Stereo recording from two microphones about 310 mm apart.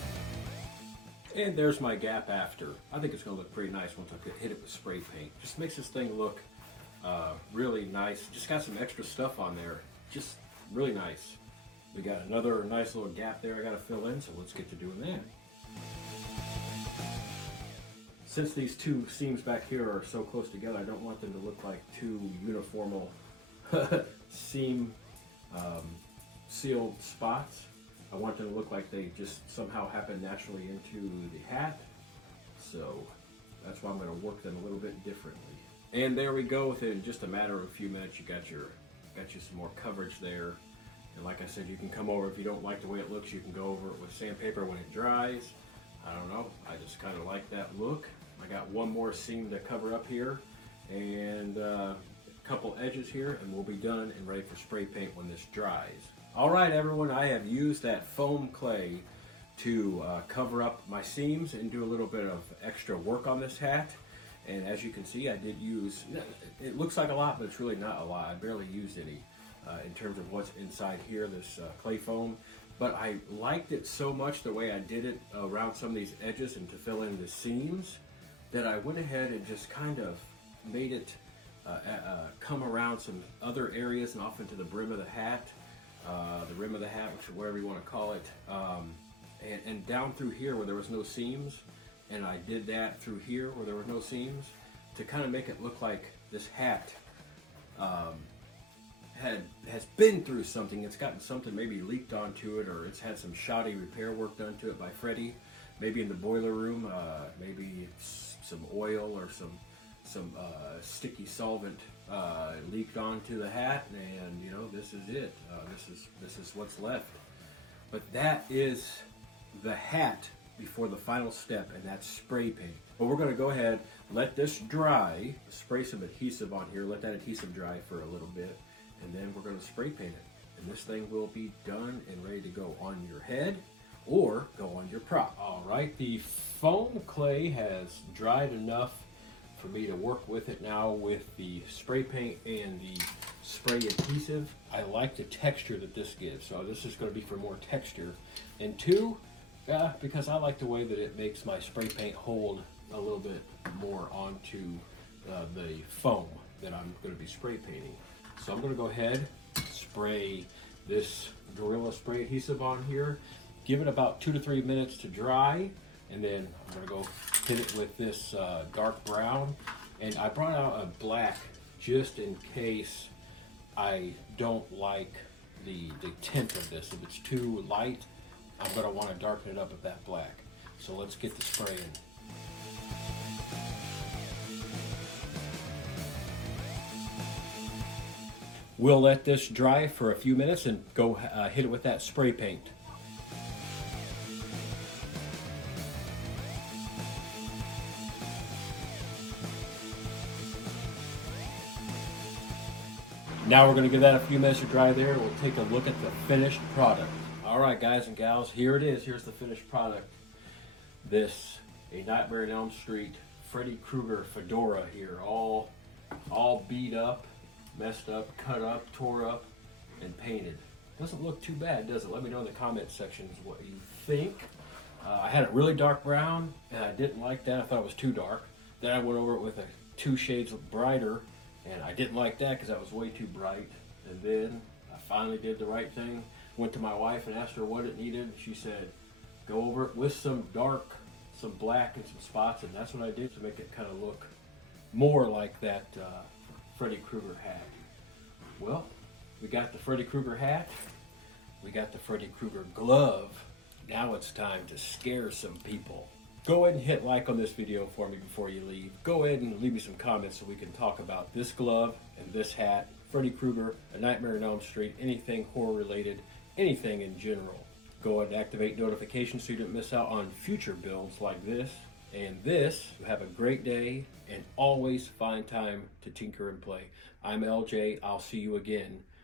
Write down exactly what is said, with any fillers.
And there's my gap after. I think it's going to look pretty nice once I hit it with spray paint. Just makes this thing look uh, really nice. Just got some extra stuff on there. Just really nice. We got another nice little gap there I got to fill in, so let's get to doing that. Since these two seams back here are so close together, I don't want them to look like two uniformal seam um, sealed spots. I want them to look like they just somehow happen naturally into the hat. So that's why I'm going to work them a little bit differently. And there we go. Within just a matter of a few minutes, you got your got you some more coverage there. And like I said, you can come over, if you don't like the way it looks, you can go over it with sandpaper when it dries. I don't know, I just kind of like that look. I got one more seam to cover up here and uh, a couple edges here, and we'll be done and ready for spray paint when this dries. Alright everyone, I have used that foam clay to uh, cover up my seams and do a little bit of extra work on this hat. And as you can see, I did use, it looks like a lot, but it's really not a lot. I barely used any uh, in terms of what's inside here, this uh, clay foam. But I liked it so much the way I did it around some of these edges and to fill in the seams that I went ahead and just kind of made it uh, uh, come around some other areas and off into the brim of the hat, uh, the rim of the hat, which whatever you want to call it, um, and, and down through here where there was no seams. And I did that through here where there were no seams to kind of make it look like this hat um, had has been through something. It's gotten something maybe leaked onto it, or it's had some shoddy repair work done to it by Freddie. Maybe in the boiler room, uh, maybe some oil or some some uh, sticky solvent uh, leaked onto the hat, and you know, this is it. Uh, this is this is what's left. But that is the hat before the final step, and that's spray paint. But we're going to go ahead, let this dry, spray some adhesive on here, let that adhesive dry for a little bit, and then we're going to spray paint it. And this thing will be done and ready to go on your head or go on your prop. All right, the foam clay has dried enough for me to work with it now with the spray paint and the spray adhesive. I like the texture that this gives, so this is going to be for more texture. And two, Yeah, because I like the way that it makes my spray paint hold a little bit more onto uh, the foam that I'm going to be spray painting. So I'm going to go ahead, spray this Gorilla Spray adhesive on here, give it about two to three minutes to dry, and then I'm going to go hit it with this uh, dark brown. And I brought out a black just in case I don't like the, the tint of this. If it's too light, I'm going to want to darken it up with that black. So let's get the spray in. We'll let this dry for a few minutes and go uh, hit it with that spray paint. Now we're going to give that a few minutes to dry there. We'll take a look at the finished product. Alright guys and gals, here it is. Here's the finished product. This, A Nightmare on Elm Street Freddy Krueger fedora here. All, all beat up, messed up, cut up, tore up, and painted. Doesn't look too bad, does it? Let me know in the comments sections what you think. Uh, I had it really dark brown, and I didn't like that. I thought it was too dark. Then I went over it with a two shades brighter, and I didn't like that because that was way too bright. And then I finally did the right thing. Went to my wife and asked her what it needed. She said, go over it with some dark, some black and some spots, and that's what I did to make it kind of look more like that uh, Freddy Krueger hat. Well, we got the Freddy Krueger hat, we got the Freddy Krueger glove. Now it's time to scare some people. Go ahead and hit like on this video for me before you leave. Go ahead and leave me some comments so we can talk about this glove and this hat, Freddy Krueger, A Nightmare on Elm Street, anything horror related, anything in general. Go ahead and activate notifications so you don't miss out on future builds like this and this. Have a great day and always find time to tinker and play. I'm L J. I'll see you again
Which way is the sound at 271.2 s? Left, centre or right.
Left.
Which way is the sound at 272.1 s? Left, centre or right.
Centre.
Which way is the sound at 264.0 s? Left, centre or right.
Centre.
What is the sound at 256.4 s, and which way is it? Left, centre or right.
Speech, centre.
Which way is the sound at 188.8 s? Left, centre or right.
Centre.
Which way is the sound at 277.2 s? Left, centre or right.
Left.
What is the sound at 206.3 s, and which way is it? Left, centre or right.
Speech, centre.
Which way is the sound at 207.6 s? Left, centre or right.
Centre.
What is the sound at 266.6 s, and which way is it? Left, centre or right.
Speech, centre.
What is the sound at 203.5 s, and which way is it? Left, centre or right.
A man's voice, centre.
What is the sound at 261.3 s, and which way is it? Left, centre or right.
Speech, centre.